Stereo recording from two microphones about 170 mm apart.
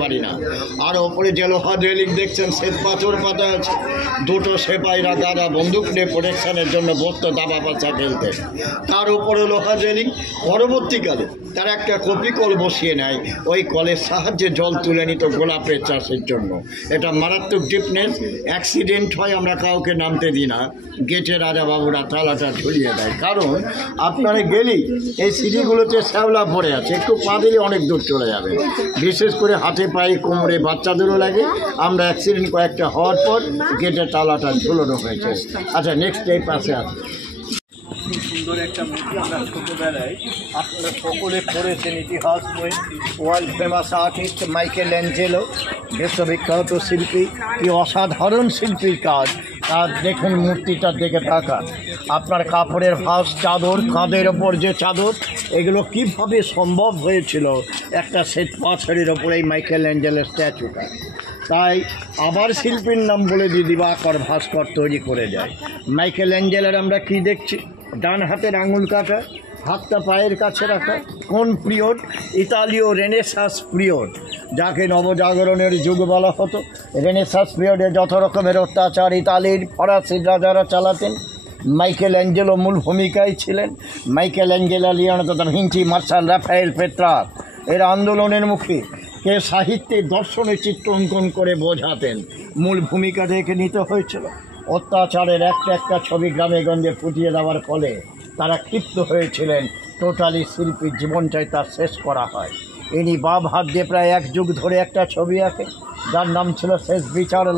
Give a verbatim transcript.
পারি না। আর ওপরে যে লোহার রেলিং দেখছেন শ্বেত পাথর পাতা আছে। দুটো সেপাইরা গাদা বন্দুক নিয়ে প্রোটেকশনের জন্য বসতো দাবা পাচা খেলতে। তার উপরে লোহার রেলিং। পরবর্তীকালে তার একটা কপি কল বসিয়ে নেয়, ওই কলের সাহায্যে জল তুলে নিত গোলাপের চাষের জন্য। এটা মারাত্মক ডিপনেস, অ্যাক্সিডেন্ট হয়, আমরা কাউকে নামতে দিই না। গেটে রাজাবাবুরা তালাটা ঝুলিয়ে দেয়। কারণ আপনারা গেলেই এই সিঁড়িগুলোতে শ্যাওলা ভরে আছে, একটু পা দিলে অনেক দূর চলে যাবে। বিশেষ করে হাতে পায়ে কোমরে বাচ্চাদেরও লাগে। আমরা অ্যাক্সিডেন্ট কয়েকটা হওয়ার পর গেটের তালাটা ঝুলানো হয়েছে। আচ্ছা, নেক্সট এই পাশে আছে খুব সুন্দর একটা মূর্তি। আমরা ছোটোবেলায় আপনারা সকলে পড়েছেন ইতিহাস বই। World famous artist Michael Angelo, বিশ্ববিখ্যাত শিল্পী, কি অসাধারণ শিল্পীর কাজ। তার দেখুন মূর্তিটার দিকে তাকান। আপনার কাপড়ের ভাঁজ, চাদর, কাঁধের ওপর যে চাদর, এগুলো কীভাবে সম্ভব হয়েছিল একটা শ্বেত পাথরের ওপরে এই মাইকেল অ্যাঞ্জেলোর স্ট্যাচুটা। তাই আবার শিল্পীর নাম বলে দিয়ে দিবাকর ভাস্কর তৈরি করে যায়। মাইকেল অ্যাঞ্জেলোর আমরা কি দেখছি? ডান হাতের আঙুল কাটা, হাতটা পায়ের কাছে রাখা। কোন পিরিয়ড? ইতালীয় রেনেসাঁস পিরিয়ড, যাকে নবজাগরণের যুগ বলা হতো। রেনেসাঁস পিরিয়ডে যত রকমের অত্যাচার ইতালির ফরাসি রাজারা চালাতেন, মাইকেল অ্যাঞ্জেলো মূল ভূমিকায় ছিলেন। Michael Angelo, Leonardo da Vinci, martial, Rafael, পেট্রাক, এরা আন্দোলনের মুখে কে সাহিত্যে দর্শনের চিত্র অঙ্কন করে বোঝাতেন। মূল ভূমিকা থেকে নিতে হয়েছিল। অত্যাচারের একটা একটা ছবি গ্রামে গঞ্জে ফুটিয়ে দেওয়ার ফলে তারা ক্ষিপ্ত হয়েছিলেন। টোটালি শিল্পীর জীবনটাই তার শেষ করা হয়। ইনি বাম হাত দিয়ে প্রায় এক যুগ ধরে একটা ছবি আঁকে, যার নাম ছিল শেষ বিচার।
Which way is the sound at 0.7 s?
90° right.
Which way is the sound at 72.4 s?
45° left (ahead or behind).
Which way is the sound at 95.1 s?
40° right (ahead or behind).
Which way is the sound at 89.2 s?
55° right (ahead or behind).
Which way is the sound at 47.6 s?
25° right (ahead or behind).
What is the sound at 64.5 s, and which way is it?
A man's voice, 60° left (ahead or behind).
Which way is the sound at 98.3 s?
30° right (ahead or behind).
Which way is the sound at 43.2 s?
15° right (ahead or behind).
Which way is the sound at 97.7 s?
15° right (ahead or behind).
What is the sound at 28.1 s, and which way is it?
Speech, 20° right (ahead or behind).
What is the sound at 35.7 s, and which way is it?
Speech, 20° right (ahead or behind).